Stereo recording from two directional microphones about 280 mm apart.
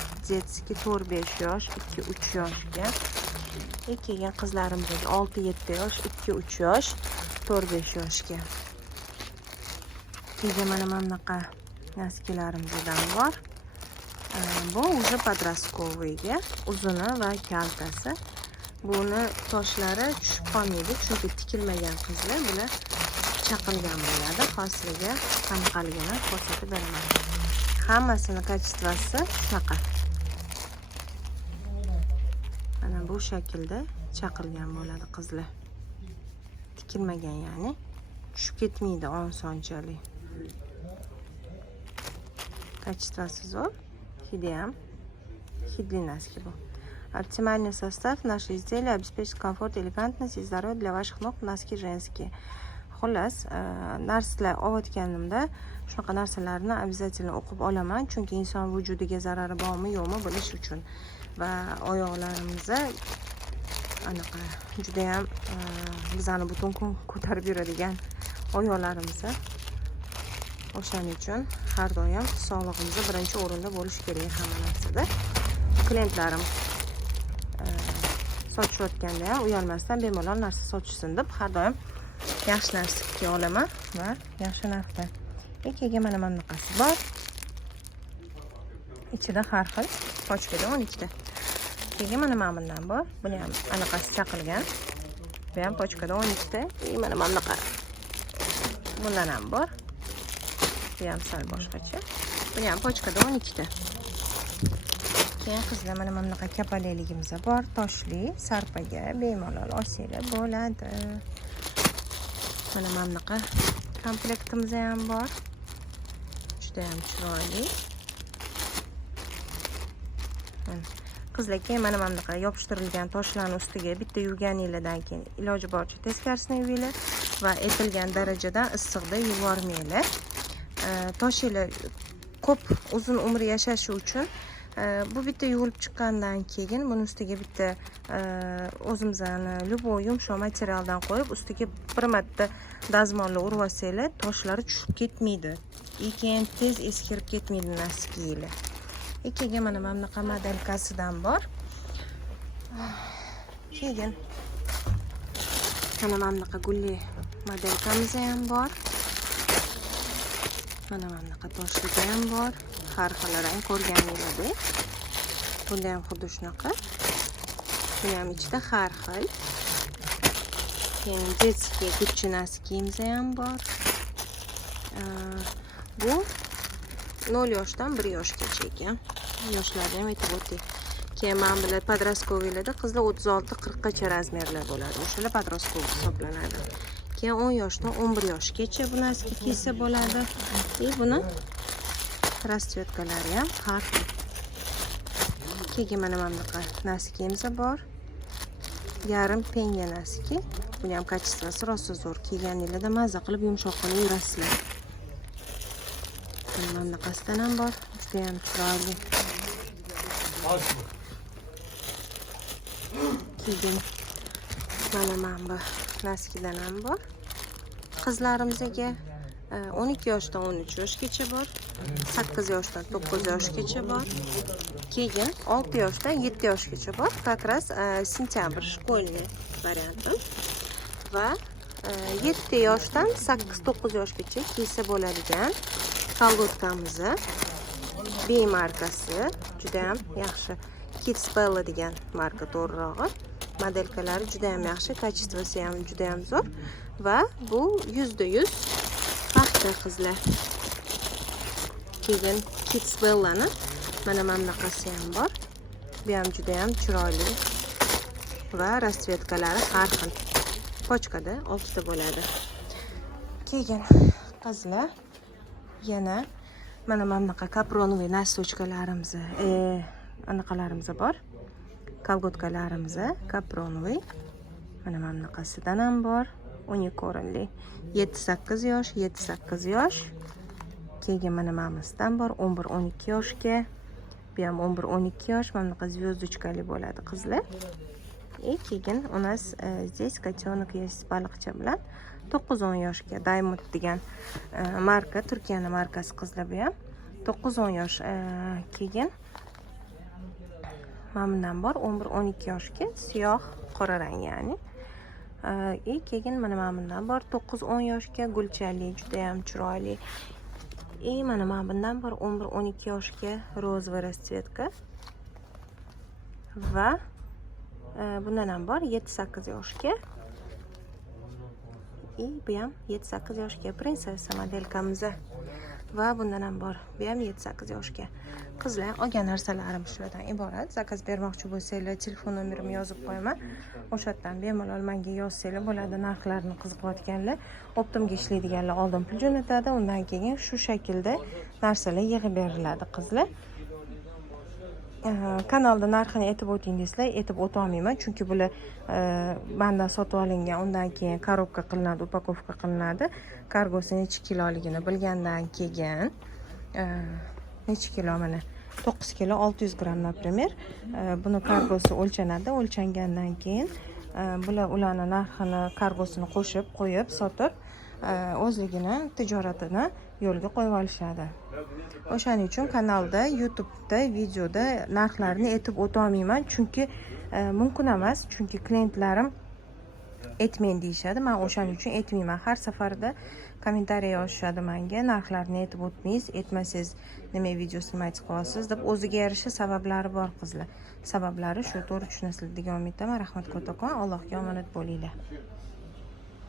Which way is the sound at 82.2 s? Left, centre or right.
Centre.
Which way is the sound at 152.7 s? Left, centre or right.
Centre.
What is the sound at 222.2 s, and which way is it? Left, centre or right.
Speech, centre.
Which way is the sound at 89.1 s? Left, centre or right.
Centre.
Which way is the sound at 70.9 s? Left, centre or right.
Centre.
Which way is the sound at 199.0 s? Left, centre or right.
Centre.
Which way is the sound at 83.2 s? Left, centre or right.
Centre.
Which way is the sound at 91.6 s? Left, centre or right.
Centre.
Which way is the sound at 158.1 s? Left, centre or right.
Centre.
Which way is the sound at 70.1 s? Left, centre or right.
Centre.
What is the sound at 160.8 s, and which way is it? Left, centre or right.
A woman's voice, centre.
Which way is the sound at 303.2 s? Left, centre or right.
Centre.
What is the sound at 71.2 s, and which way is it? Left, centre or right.
Speech, centre.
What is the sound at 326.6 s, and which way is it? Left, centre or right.
A woman's voice, centre.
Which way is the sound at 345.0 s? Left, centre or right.
Centre.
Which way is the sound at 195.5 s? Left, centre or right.
Centre.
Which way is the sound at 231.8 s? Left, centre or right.
Centre.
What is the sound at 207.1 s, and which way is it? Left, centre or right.
Speech, centre.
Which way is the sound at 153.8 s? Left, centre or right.
Centre.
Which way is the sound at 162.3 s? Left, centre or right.
Centre.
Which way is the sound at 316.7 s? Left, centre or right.
Centre.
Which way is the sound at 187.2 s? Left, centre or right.
Centre.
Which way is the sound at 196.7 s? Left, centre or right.
Centre.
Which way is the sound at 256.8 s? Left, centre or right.
Centre.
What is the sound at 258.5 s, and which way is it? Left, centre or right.
Speech, centre.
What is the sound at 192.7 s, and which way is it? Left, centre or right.
Speech, centre.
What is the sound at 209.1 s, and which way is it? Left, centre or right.
Insect, centre.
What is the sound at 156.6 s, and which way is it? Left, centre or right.
A woman's voice, centre.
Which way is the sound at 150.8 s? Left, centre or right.
Centre.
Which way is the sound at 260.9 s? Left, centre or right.
Centre.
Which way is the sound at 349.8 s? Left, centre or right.
Centre.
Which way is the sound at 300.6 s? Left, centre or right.
Centre.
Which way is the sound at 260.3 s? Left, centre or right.
Centre.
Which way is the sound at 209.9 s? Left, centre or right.
Centre.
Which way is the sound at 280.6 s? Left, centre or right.
Centre.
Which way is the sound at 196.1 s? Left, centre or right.
Centre.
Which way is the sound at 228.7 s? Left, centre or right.
Left.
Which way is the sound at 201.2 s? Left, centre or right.
Centre.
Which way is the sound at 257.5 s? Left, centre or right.
Centre.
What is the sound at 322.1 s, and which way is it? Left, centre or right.
A woman's voice, centre.